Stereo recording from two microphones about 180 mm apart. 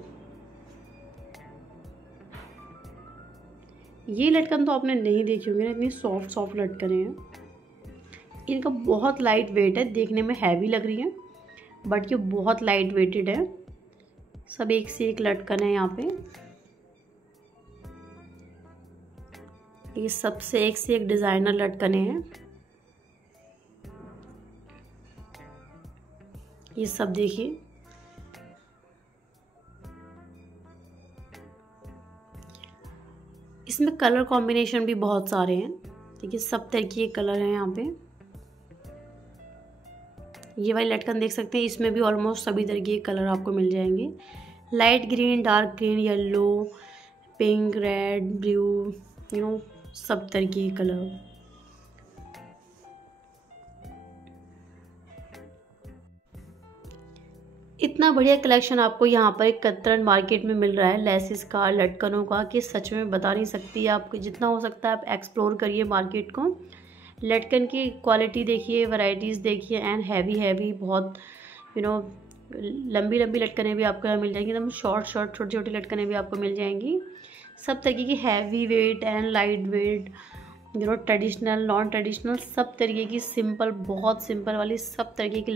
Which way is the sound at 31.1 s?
Centre (ahead or behind).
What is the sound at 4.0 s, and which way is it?
A woman's voice, 10° right (ahead or behind).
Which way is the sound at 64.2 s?
15° right (ahead or behind).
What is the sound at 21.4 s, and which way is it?
A woman's voice, 10° right (ahead or behind).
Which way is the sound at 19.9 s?
10° right (ahead or behind).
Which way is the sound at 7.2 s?
Centre (ahead or behind).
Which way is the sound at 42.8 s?
Centre (ahead or behind).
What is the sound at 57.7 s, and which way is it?
A woman's voice, 30° right (ahead or behind).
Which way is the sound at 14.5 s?
10° right (ahead or behind).